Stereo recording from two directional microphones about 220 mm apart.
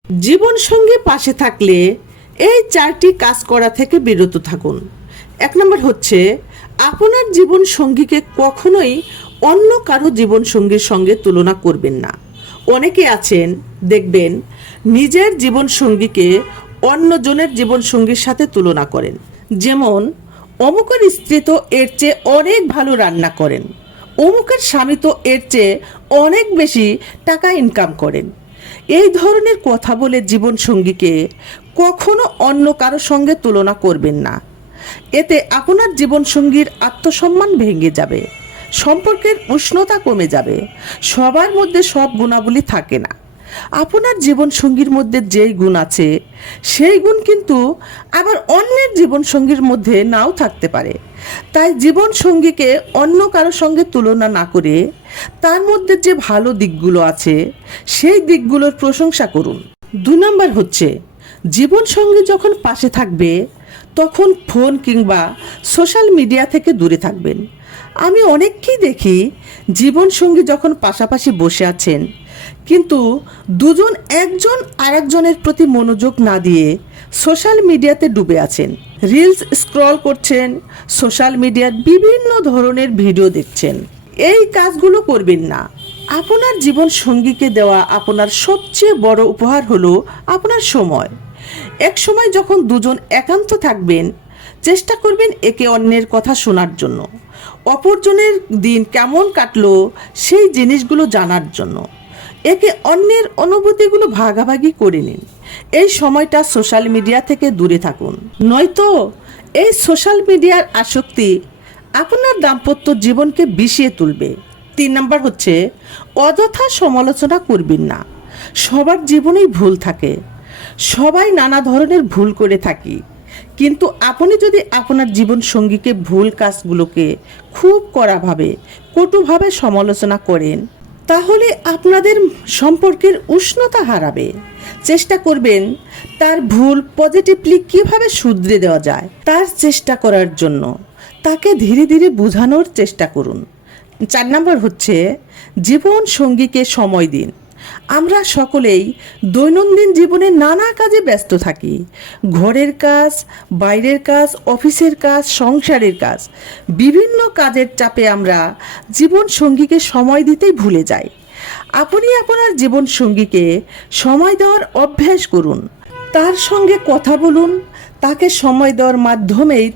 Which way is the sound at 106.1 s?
40° right (ahead or behind).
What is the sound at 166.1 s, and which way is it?
A woman's voice, 35° right (ahead or behind).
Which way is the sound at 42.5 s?
45° right (ahead or behind).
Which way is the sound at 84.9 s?
45° right (ahead or behind).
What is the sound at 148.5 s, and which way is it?
A woman's voice, 40° right (ahead or behind).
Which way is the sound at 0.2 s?
30° right (ahead or behind).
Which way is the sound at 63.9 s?
40° right (ahead or behind).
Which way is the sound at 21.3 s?
35° right (ahead or behind).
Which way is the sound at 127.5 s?
40° right (ahead or behind).